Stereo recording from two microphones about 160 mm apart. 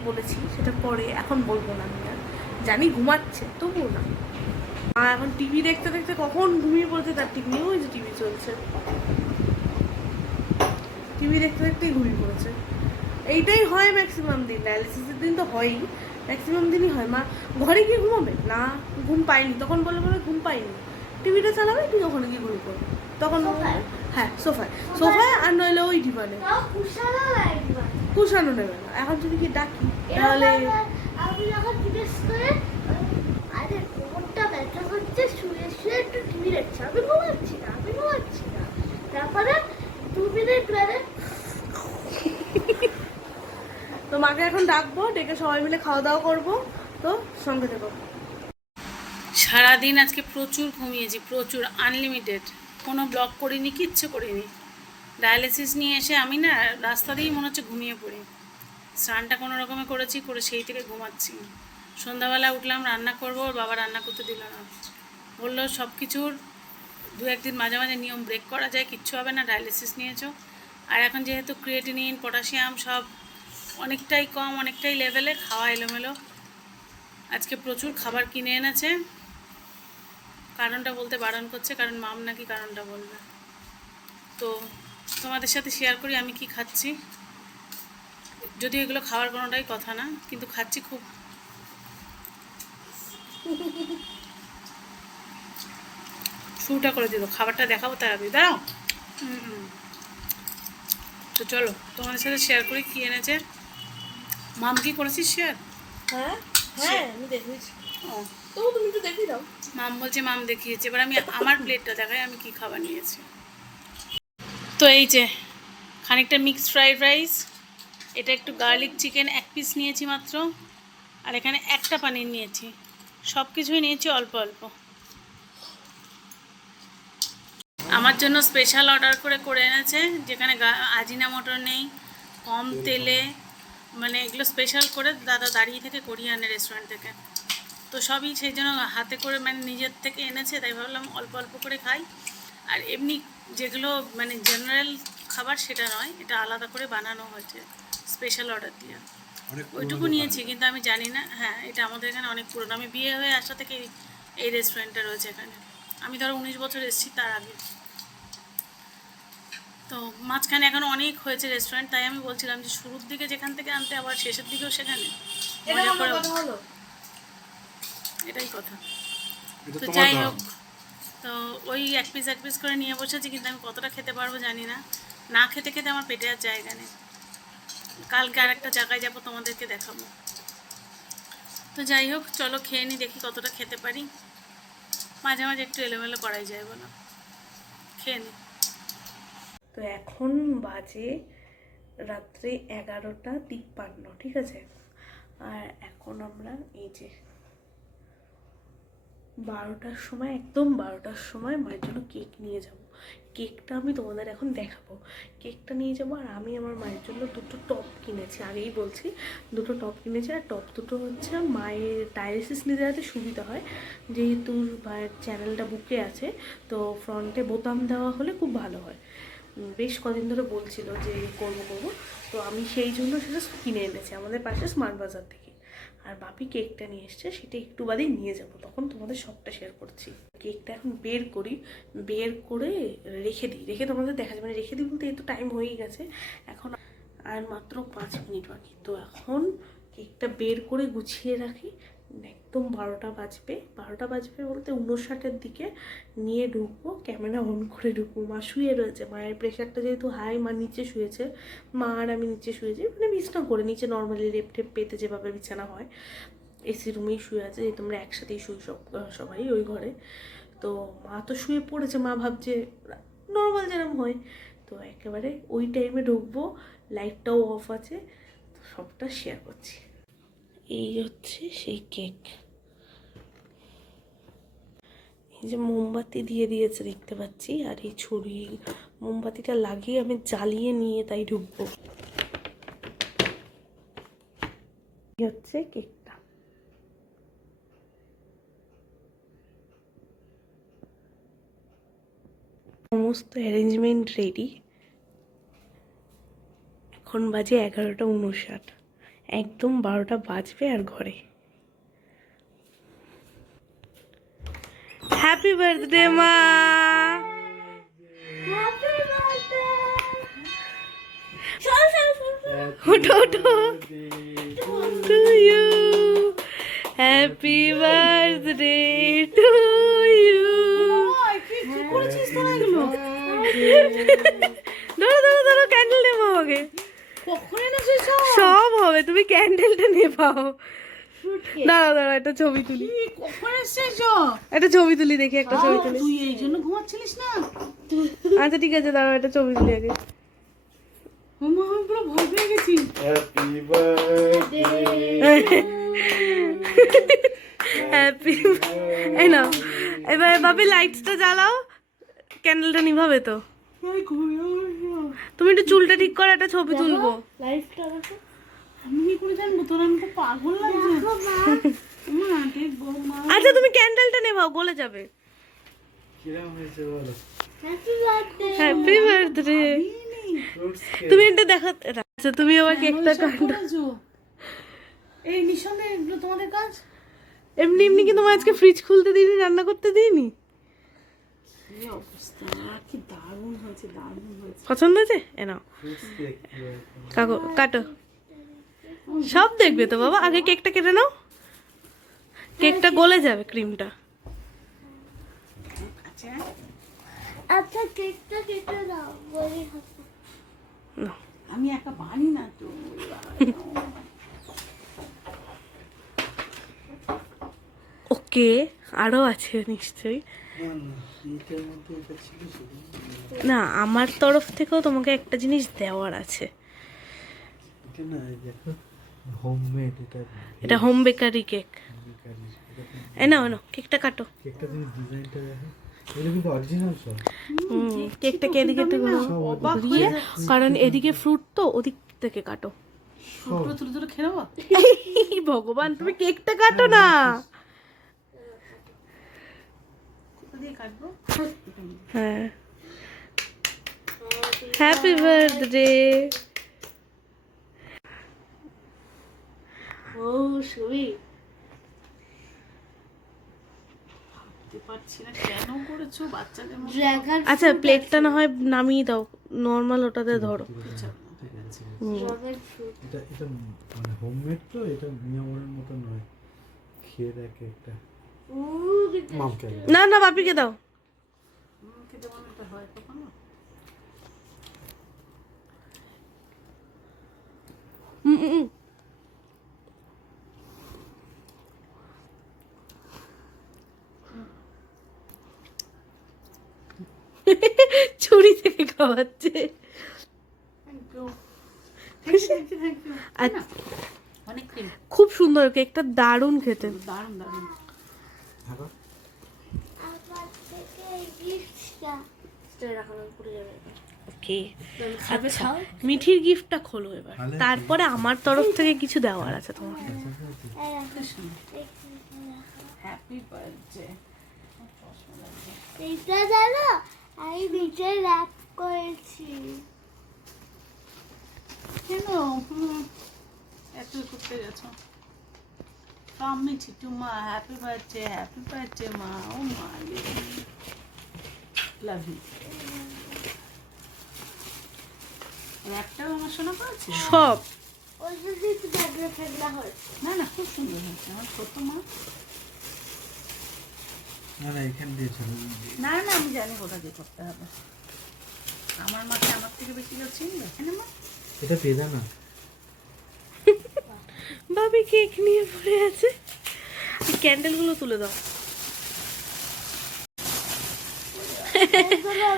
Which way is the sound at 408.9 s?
15° left (ahead or behind).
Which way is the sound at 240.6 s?
Centre (ahead or behind).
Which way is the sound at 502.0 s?
35° right (ahead or behind).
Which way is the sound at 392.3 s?
5° left (ahead or behind).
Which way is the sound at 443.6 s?
45° left (ahead or behind).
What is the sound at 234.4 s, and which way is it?
A woman's voice, 5° left (ahead or behind).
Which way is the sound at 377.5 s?
Centre (ahead or behind).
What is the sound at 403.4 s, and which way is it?
Speech, centre (ahead or behind).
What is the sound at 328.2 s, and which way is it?
Speech, 15° left (ahead or behind).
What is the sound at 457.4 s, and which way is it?
Speech, centre (ahead or behind).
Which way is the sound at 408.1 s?
25° left (ahead or behind).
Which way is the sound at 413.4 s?
5° left (ahead or behind).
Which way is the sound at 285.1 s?
15° left (ahead or behind).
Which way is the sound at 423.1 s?
Centre (ahead or behind).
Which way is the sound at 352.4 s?
5° left (ahead or behind).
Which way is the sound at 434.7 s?
20° right (ahead or behind).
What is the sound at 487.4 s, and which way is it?
Speech, 10° right (ahead or behind).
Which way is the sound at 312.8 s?
Centre (ahead or behind).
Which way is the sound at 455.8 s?
Centre (ahead or behind).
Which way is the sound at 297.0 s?
10° left (ahead or behind).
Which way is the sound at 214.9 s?
Centre (ahead or behind).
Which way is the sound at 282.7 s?
5° right (ahead or behind).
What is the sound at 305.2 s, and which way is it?
Speech, centre (ahead or behind).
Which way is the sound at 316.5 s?
5° left (ahead or behind).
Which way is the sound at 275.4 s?
5° left (ahead or behind).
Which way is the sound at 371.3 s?
25° left (ahead or behind).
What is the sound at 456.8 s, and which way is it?
A woman's voice, 45° right (ahead or behind).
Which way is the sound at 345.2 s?
5° left (ahead or behind).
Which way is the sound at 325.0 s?
10° left (ahead or behind).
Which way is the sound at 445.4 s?
Centre (ahead or behind).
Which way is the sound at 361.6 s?
15° left (ahead or behind).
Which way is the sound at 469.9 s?
20° left (ahead or behind).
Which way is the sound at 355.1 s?
5° left (ahead or behind).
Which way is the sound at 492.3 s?
15° right (ahead or behind).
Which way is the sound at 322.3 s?
15° left (ahead or behind).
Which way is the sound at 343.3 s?
10° right (ahead or behind).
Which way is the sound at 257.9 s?
Centre (ahead or behind).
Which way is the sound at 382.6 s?
45° left (ahead or behind).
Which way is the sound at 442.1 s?
Centre (ahead or behind).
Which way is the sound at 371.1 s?
10° left (ahead or behind).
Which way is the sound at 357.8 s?
50° right (ahead or behind).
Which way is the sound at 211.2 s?
Centre (ahead or behind).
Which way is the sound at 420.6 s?
Centre (ahead or behind).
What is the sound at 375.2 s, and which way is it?
A woman's voice, 80° right.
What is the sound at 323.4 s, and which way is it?
Speech, 10° left (ahead or behind).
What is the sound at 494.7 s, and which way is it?
A woman's voice, 15° right (ahead or behind).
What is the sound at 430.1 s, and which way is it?
A woman's voice, 40° right (ahead or behind).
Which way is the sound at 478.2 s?
70° right (ahead or behind).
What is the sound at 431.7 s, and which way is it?
Speech, 10° left (ahead or behind).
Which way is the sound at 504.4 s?
Centre (ahead or behind).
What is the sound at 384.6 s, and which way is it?
Speech, 5° left (ahead or behind).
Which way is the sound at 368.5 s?
Centre (ahead or behind).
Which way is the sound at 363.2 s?
10° left (ahead or behind).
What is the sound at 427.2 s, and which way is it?
Speech, 5° left (ahead or behind).